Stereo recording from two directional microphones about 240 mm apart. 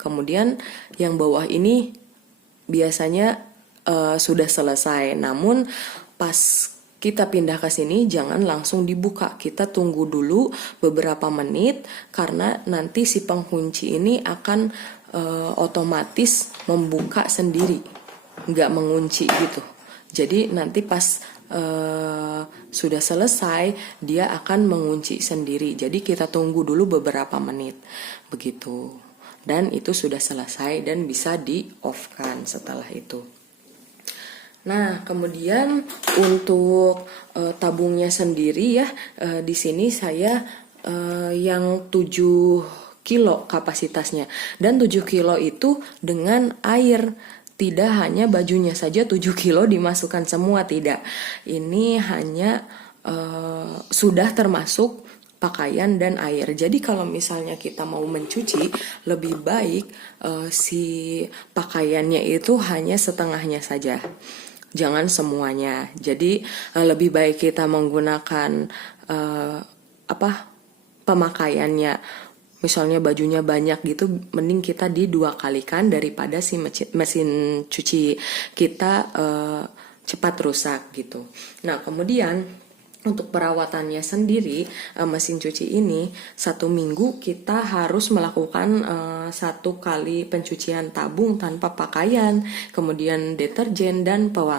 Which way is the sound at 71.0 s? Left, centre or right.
Right.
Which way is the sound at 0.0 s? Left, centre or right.
Right.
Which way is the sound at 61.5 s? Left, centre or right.
Right.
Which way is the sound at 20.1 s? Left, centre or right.
Right.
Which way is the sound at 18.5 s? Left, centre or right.
Right.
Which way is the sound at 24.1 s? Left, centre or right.
Right.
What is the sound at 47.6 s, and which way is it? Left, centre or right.
A woman's voice, right.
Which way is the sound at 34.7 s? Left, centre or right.
Right.